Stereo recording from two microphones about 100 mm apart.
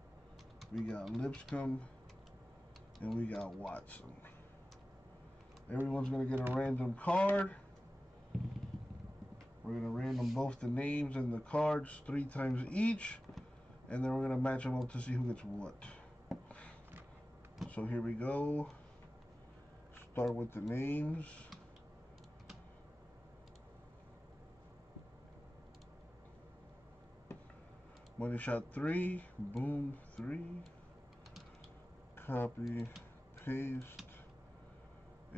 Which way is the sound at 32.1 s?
20° left (ahead or behind).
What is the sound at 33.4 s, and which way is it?
Speech, 20° left (ahead or behind).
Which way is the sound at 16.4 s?
15° left (ahead or behind).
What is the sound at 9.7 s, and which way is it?
Speech, centre (ahead or behind).